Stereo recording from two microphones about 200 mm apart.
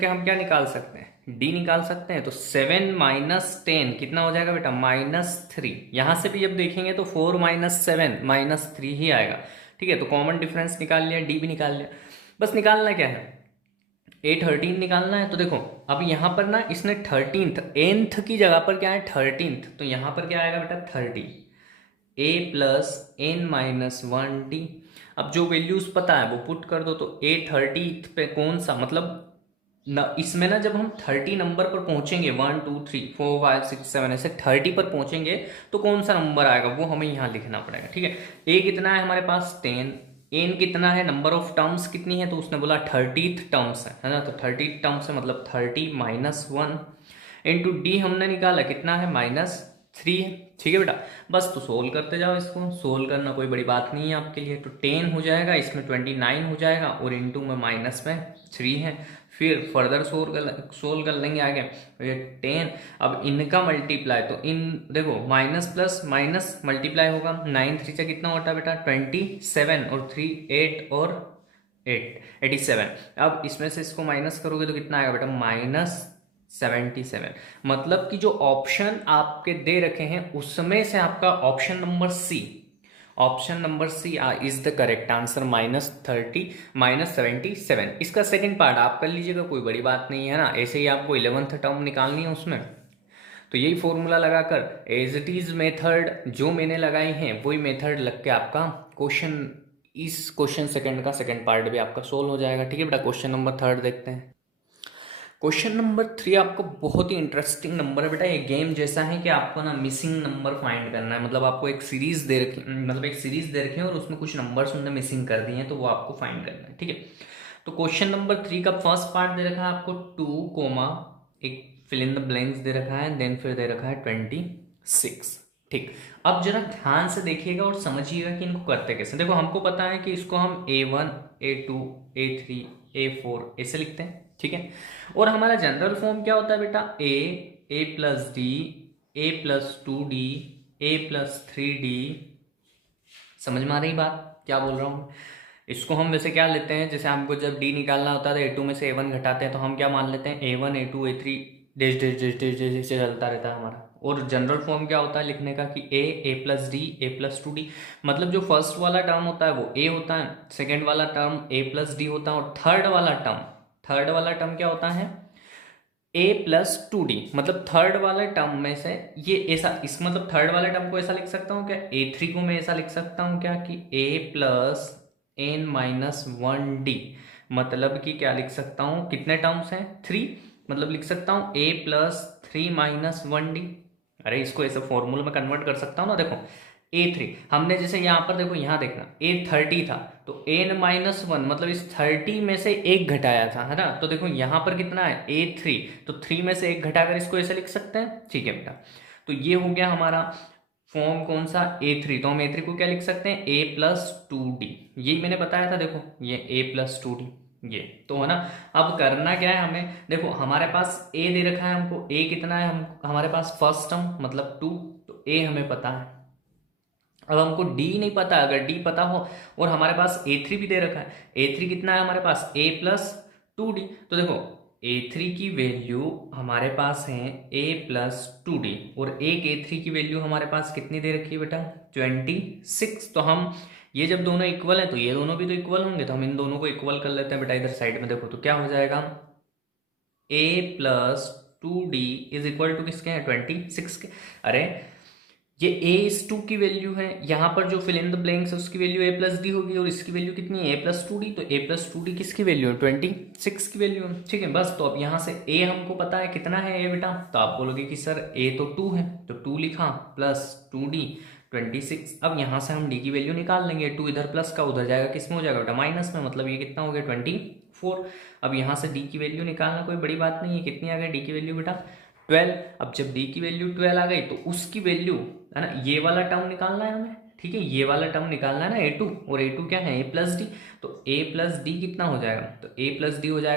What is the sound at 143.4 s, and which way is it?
Speech, 45° right (ahead or behind).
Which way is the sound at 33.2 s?
45° right (ahead or behind).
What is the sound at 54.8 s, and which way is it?
Speech, 55° right (ahead or behind).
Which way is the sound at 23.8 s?
45° right (ahead or behind).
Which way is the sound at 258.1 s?
45° right (ahead or behind).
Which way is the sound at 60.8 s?
45° right (ahead or behind).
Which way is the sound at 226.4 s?
50° right (ahead or behind).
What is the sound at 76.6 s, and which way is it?
Speech, 45° right (ahead or behind).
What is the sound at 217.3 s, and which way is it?
Speech, 40° right (ahead or behind).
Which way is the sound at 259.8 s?
45° right (ahead or behind).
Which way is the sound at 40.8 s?
50° right (ahead or behind).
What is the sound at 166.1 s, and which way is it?
Speech, 40° right (ahead or behind).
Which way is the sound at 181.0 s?
50° right (ahead or behind).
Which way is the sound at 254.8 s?
50° right (ahead or behind).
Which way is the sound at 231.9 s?
45° right (ahead or behind).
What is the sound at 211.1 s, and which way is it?
Speech, 45° right (ahead or behind).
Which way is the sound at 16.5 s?
45° right (ahead or behind).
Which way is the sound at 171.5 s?
50° right (ahead or behind).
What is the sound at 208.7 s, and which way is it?
Speech, 45° right (ahead or behind).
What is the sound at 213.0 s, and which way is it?
Speech, 40° right (ahead or behind).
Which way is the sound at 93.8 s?
55° right (ahead or behind).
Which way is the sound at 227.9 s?
45° right (ahead or behind).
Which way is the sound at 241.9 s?
50° right (ahead or behind).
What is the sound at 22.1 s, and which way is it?
Speech, 45° right (ahead or behind).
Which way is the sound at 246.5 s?
45° right (ahead or behind).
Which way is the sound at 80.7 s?
50° right (ahead or behind).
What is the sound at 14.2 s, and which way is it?
Speech, 45° right (ahead or behind).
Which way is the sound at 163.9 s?
45° right (ahead or behind).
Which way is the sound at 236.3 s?
45° right (ahead or behind).